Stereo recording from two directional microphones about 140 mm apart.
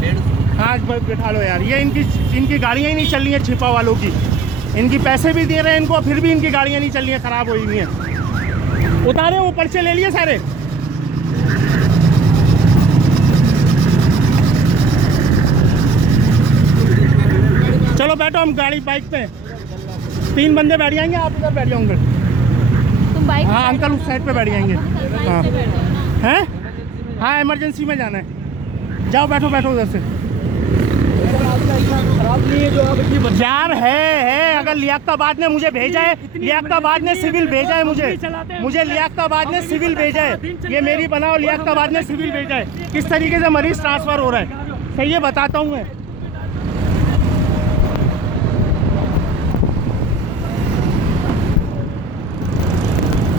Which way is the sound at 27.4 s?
35° right (ahead or behind).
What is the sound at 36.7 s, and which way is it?
Speech, 15° right (ahead or behind).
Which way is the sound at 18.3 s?
45° right (ahead or behind).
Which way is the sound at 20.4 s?
35° right (ahead or behind).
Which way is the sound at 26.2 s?
20° right (ahead or behind).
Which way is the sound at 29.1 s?
25° right (ahead or behind).